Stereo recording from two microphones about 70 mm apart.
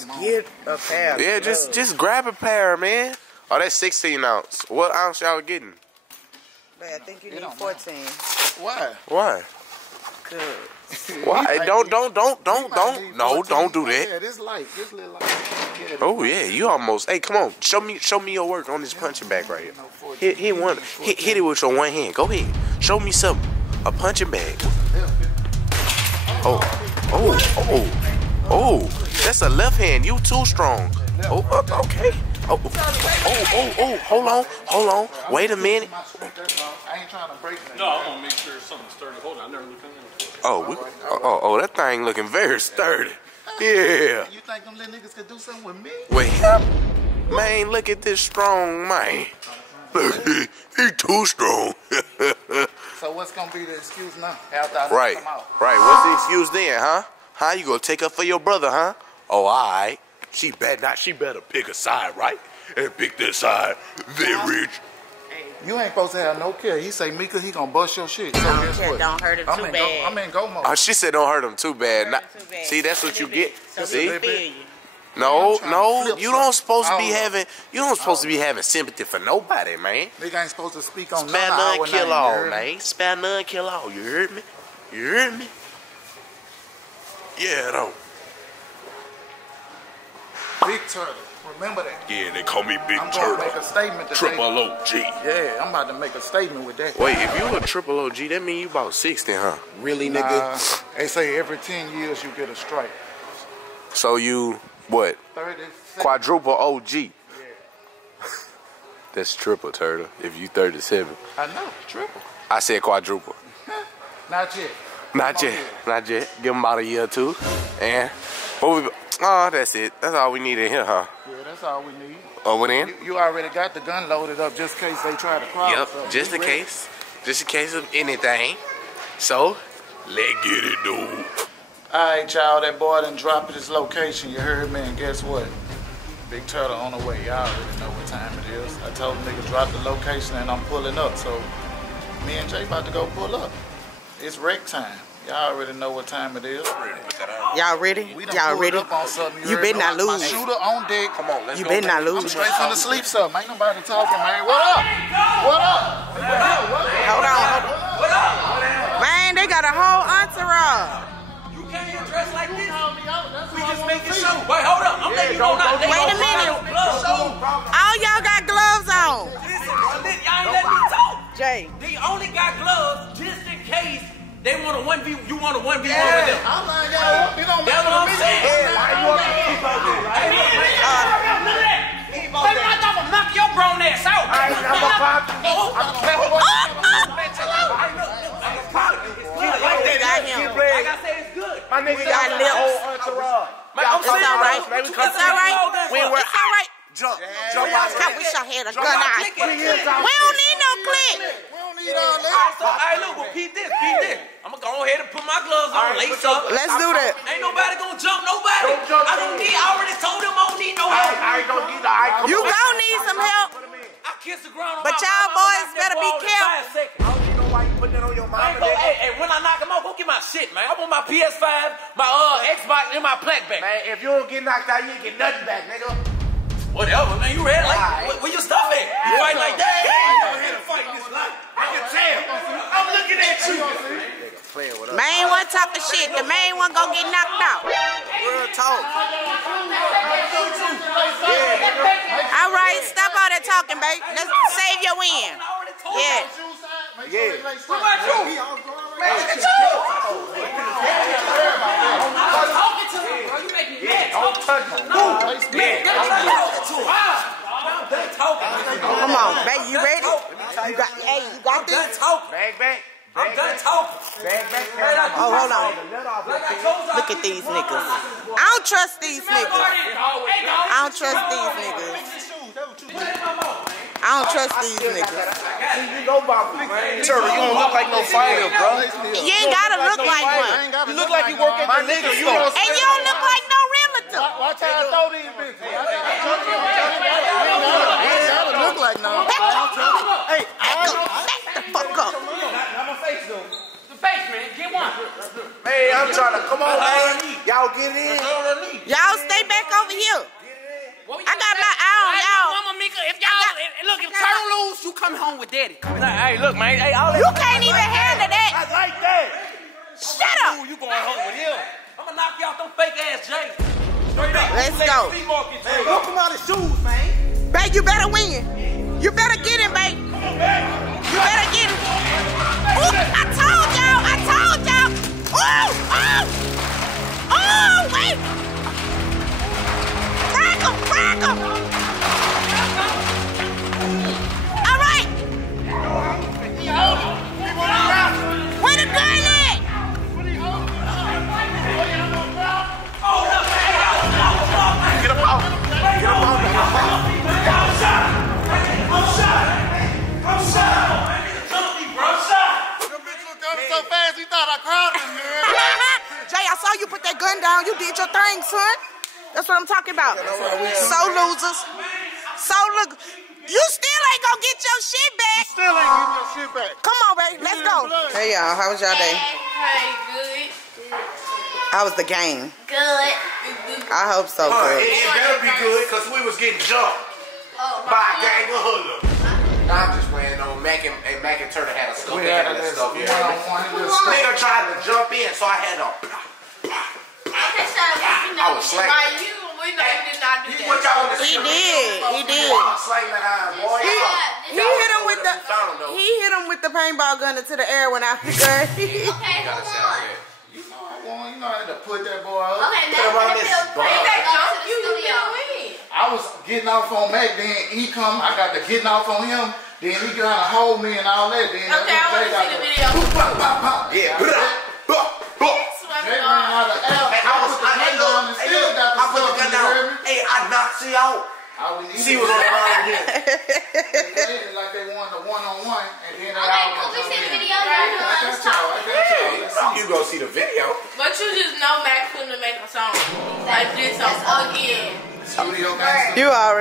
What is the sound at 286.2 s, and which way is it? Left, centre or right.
Chatter, centre.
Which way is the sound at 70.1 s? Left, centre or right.
Centre.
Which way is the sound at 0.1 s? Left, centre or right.
Left.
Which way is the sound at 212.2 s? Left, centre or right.
Right.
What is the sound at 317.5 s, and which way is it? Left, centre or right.
Speech, centre.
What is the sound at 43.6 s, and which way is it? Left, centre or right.
Speech, centre.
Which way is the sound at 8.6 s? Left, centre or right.
Centre.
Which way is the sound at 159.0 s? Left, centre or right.
Centre.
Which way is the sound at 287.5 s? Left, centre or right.
Left.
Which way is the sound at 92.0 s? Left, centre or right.
Centre.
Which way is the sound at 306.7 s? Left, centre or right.
Right.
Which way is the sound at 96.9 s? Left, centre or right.
Centre.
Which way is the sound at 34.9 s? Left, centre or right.
Centre.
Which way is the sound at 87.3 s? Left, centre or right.
Centre.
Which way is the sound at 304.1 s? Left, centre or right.
Centre.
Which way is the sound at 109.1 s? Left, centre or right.
Right.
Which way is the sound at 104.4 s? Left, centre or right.
Left.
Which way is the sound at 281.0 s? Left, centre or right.
Left.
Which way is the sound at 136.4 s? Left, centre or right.
Centre.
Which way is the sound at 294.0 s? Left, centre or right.
Centre.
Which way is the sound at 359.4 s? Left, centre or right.
Centre.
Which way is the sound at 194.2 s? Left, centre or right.
Centre.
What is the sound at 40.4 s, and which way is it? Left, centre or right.
Speech, centre.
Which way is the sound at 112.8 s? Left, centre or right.
Right.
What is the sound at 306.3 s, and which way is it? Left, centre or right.
Speech, centre.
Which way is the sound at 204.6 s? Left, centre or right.
Centre.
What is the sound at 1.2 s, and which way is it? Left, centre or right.
Speech, right.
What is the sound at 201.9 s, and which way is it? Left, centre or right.
A man's voice, left.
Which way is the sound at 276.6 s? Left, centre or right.
Centre.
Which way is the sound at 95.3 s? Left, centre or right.
Right.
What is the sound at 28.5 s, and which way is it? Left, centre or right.
Speech, centre.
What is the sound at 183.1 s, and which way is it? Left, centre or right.
Speech, centre.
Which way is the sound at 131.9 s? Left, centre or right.
Centre.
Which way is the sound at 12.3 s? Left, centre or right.
Centre.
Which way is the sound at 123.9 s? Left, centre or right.
Right.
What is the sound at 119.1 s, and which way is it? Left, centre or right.
Speech, centre.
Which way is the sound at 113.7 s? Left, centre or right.
Centre.